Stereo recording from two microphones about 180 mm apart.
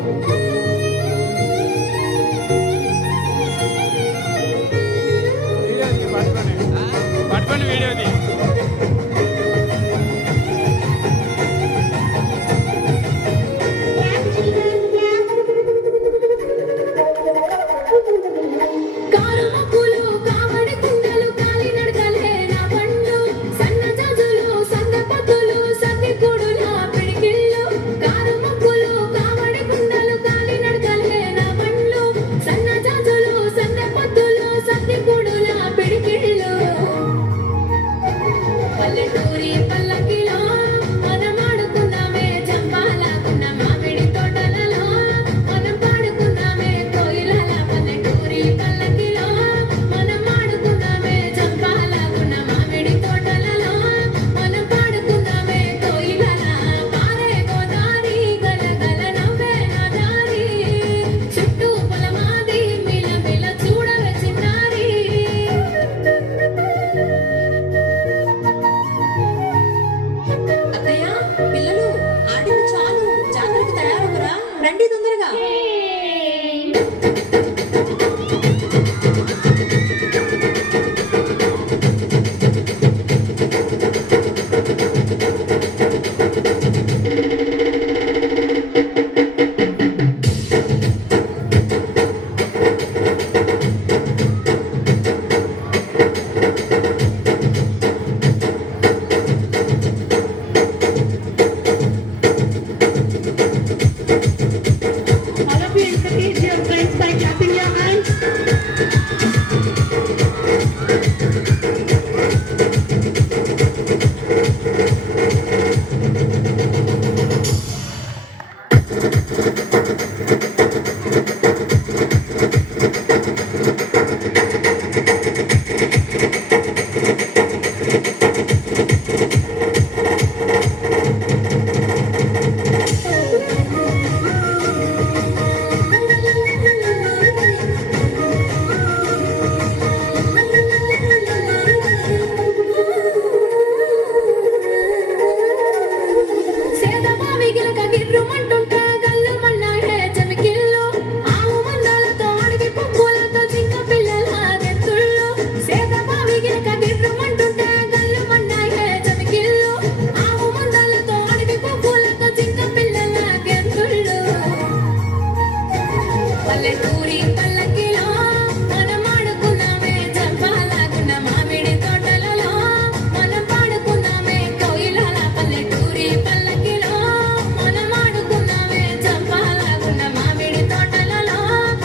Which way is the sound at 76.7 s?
60° right (ahead or behind).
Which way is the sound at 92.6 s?
45° right (ahead or behind).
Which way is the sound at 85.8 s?
45° right (ahead or behind).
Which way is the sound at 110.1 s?
55° right (ahead or behind).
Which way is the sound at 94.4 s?
45° right (ahead or behind).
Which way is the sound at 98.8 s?
45° right (ahead or behind).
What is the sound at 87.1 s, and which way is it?
Music, 45° right (ahead or behind).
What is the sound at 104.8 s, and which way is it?
Music, 50° right (ahead or behind).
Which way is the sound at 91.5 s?
55° right (ahead or behind).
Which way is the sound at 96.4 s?
45° right (ahead or behind).